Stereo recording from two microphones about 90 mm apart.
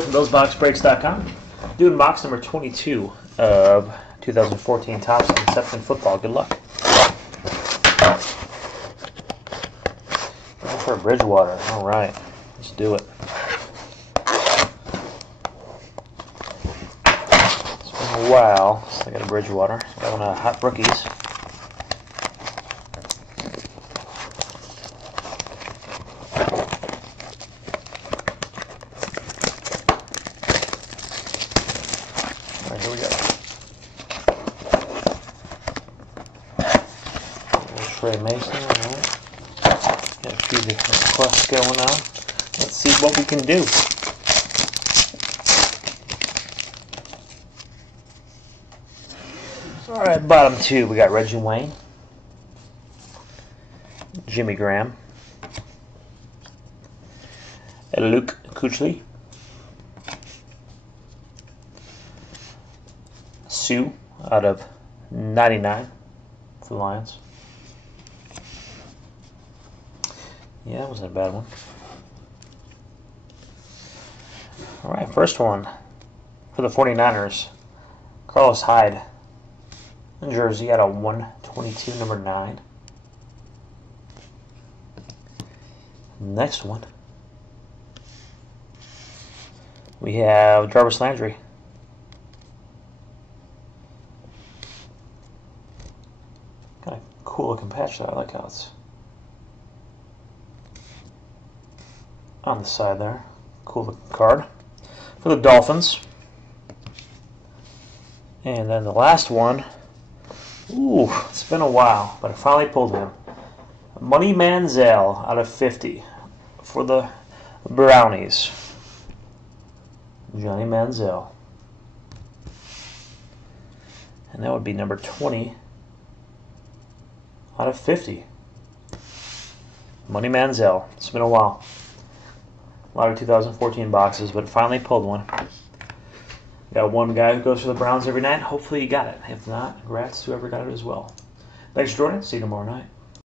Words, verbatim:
rose box breaks dot com. Doing box number twenty-two of two thousand fourteen Topps Inception Football. Good luck. Going for Bridgewater. All right, let's do it. It's been a while since I got a Bridgewater. Got one of the hot rookies. Here we go. Trey Mason, alright. Got a few different requests going on. Let's see what we can do. Alright, bottom two, we got Reggie Wayne, Jimmy Graham, Luke Kuechly, Sue out of ninety-nine for the Lions. Yeah, that wasn't a bad one. Alright, first one for the forty-niners. Carlos Hyde. Jersey out of one twenty-two, number nine. Next one. We have Jarvis Landry. Kind of cool looking patch there. I like how it's on the side there. Cool looking card for the Dolphins. And then the last one. Ooh, it's been a while, but I finally pulled him. Money Manziel out of fifty for the Brownies. Johnny Manziel. And that would be number twenty out of fifty. Money Manziel. It's been a while. A lot of two thousand fourteen boxes, but finally pulled one. Got one guy who goes for the Browns every night. Hopefully he got it. If not, congrats to whoever got it as well. Thanks, Jordan. See you tomorrow night.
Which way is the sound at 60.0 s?
20° right (ahead or behind).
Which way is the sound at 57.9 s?
10° left (ahead or behind).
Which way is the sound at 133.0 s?
35° left (ahead or behind).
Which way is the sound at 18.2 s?
10° left (ahead or behind).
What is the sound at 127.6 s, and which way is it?
Speech, 45° left (ahead or behind).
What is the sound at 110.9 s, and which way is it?
A man's voice, 10° left (ahead or behind).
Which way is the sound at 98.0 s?
45° left (ahead or behind).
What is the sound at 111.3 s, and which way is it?
Speech, 25° left (ahead or behind).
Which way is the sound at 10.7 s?
40° left (ahead or behind).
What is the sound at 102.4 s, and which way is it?
Speech, 40° left (ahead or behind).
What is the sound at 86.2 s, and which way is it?
Speech, 25° left (ahead or behind).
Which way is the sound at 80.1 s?
40° left (ahead or behind).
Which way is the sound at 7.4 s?
35° left (ahead or behind).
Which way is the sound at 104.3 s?
15° left (ahead or behind).